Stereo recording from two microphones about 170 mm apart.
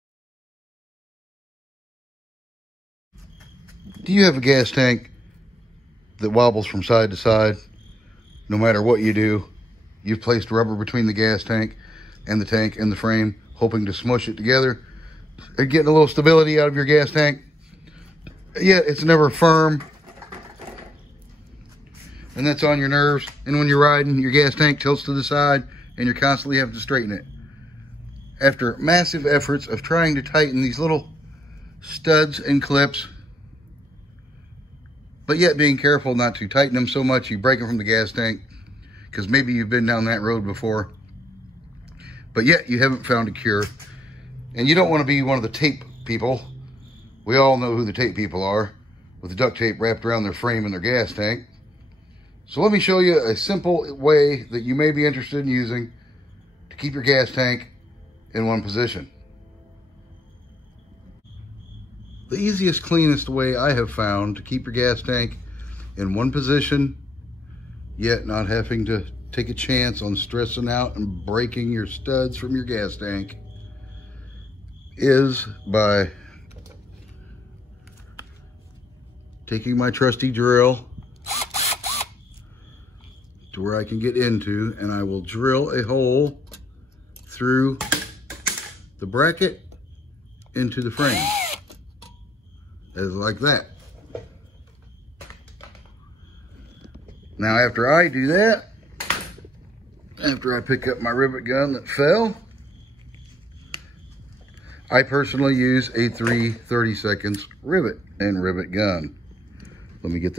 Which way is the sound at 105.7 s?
10° right (ahead or behind).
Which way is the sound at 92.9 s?
15° left (ahead or behind).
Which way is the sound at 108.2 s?
10° right (ahead or behind).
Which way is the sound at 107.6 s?
5° left (ahead or behind).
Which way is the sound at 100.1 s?
20° right (ahead or behind).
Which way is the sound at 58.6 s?
5° right (ahead or behind).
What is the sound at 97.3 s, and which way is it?
Speech, centre (ahead or behind).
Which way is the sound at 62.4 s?
10° left (ahead or behind).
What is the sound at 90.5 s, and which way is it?
A man's voice, 15° left (ahead or behind).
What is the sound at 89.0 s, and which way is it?
A man's voice, 15° left (ahead or behind).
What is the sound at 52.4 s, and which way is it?
Speech, 5° right (ahead or behind).